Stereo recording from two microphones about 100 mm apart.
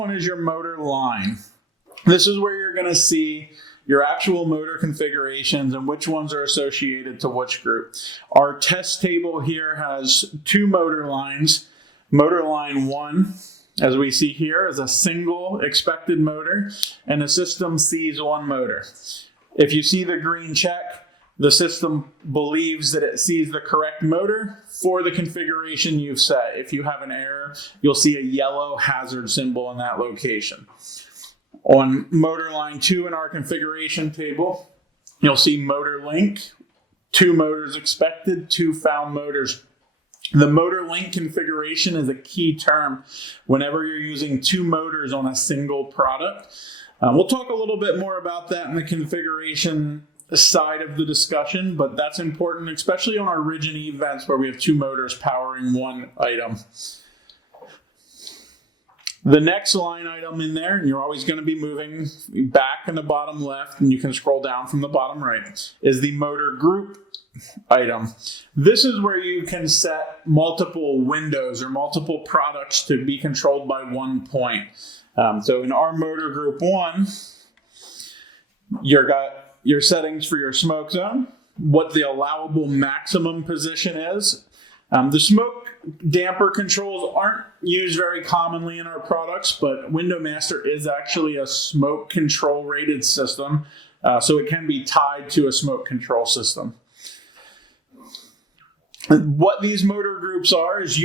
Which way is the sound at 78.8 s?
55° right (ahead or behind).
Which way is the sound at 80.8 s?
50° right (ahead or behind).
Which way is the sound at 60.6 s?
50° right (ahead or behind).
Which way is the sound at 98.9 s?
45° right (ahead or behind).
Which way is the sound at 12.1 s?
35° right (ahead or behind).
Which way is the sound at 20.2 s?
45° right (ahead or behind).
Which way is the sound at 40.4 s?
50° right (ahead or behind).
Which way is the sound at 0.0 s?
45° right (ahead or behind).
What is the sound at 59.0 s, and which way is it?
Speech, 45° right (ahead or behind).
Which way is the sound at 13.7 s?
45° right (ahead or behind).